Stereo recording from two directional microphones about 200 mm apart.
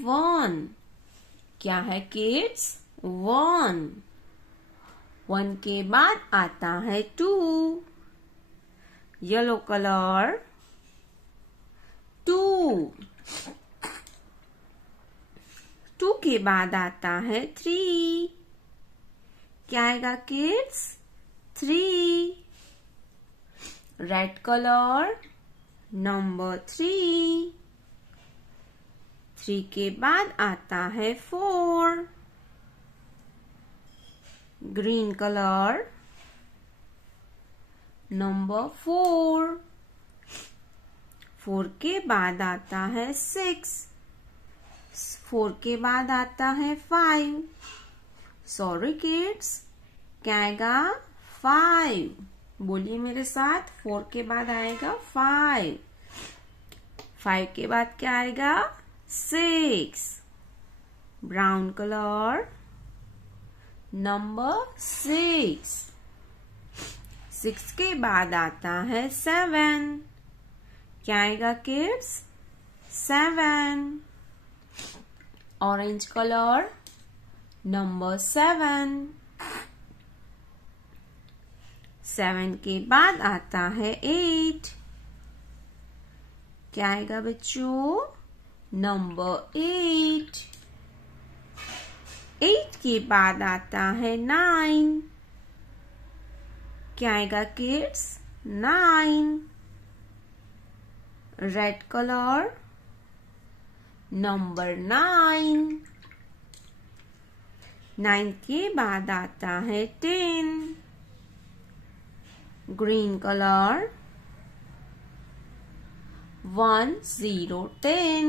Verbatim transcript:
One. क्या है kids? One. One के बाद आता है to. Yellow colour, to. To के बाद आता है थ्री। क्या आएगा kids? Three. Red colour, number three. Three के बाद आता है four. Green colour, number four. Four के बाद आता है सिक्स। फोर के बाद आता है फाइव। सॉरी किड्स, क्या आएगा? फाइव। बोलिए मेरे साथ, फोर के बाद आएगा फाइव। फाइव के बाद क्या आएगा? Six. Brown colour, number six. Six के बाद आता है सेवन। क्या आएगा kids? Seven. Orange colour, number seven. Seven के बाद आता है एट। क्या आएगा बच्चों? Number eight. एट के बाद आता है नाइन। क्या आएगा kids? Nine. Red colour, number nine. Nine के बाद आता है ten. Green colour, one zero ten.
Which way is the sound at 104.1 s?
15° left (ahead or behind).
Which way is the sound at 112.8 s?
15° left (ahead or behind).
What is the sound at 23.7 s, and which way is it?
A woman's voice, 20° left (ahead or behind).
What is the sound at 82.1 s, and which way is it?
A woman's voice, 10° left (ahead or behind).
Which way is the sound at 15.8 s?
10° left (ahead or behind).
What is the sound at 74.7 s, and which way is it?
Sneeze, 20° left (ahead or behind).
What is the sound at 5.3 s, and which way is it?
Speech, 20° left (ahead or behind).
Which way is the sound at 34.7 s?
15° left (ahead or behind).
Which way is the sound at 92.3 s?
15° left (ahead or behind).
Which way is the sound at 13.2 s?
20° left (ahead or behind).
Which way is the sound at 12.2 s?
20° left (ahead or behind).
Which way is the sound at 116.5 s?
20° left (ahead or behind).